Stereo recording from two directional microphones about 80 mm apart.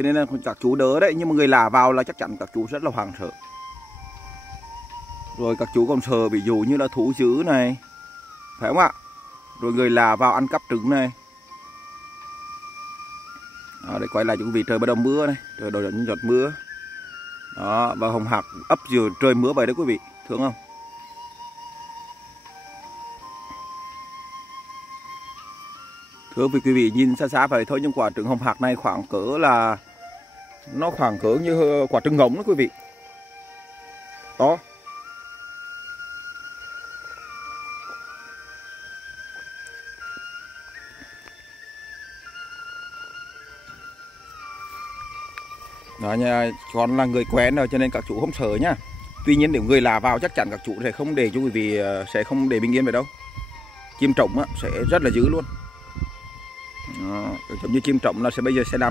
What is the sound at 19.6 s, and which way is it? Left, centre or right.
Speech, right.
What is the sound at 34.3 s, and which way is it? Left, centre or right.
Speech, right.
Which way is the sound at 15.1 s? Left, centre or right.
Right.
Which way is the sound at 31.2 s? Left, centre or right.
Centre.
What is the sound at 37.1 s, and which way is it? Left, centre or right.
Music, right.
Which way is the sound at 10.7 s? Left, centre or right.
Right.